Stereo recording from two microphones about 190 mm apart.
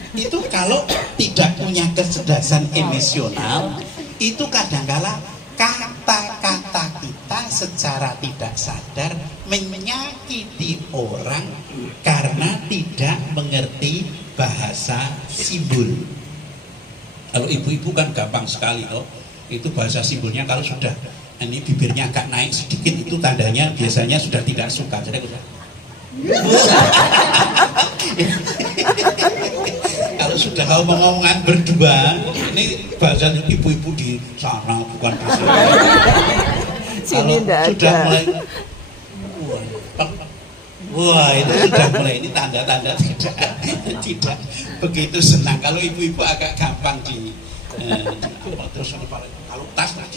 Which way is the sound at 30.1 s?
60° right (ahead or behind).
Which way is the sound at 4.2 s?
10° left (ahead or behind).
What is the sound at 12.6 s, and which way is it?
A man's voice, 45° right (ahead or behind).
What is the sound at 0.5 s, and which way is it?
Speech, 40° right (ahead or behind).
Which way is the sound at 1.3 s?
25° right (ahead or behind).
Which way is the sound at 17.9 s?
60° right (ahead or behind).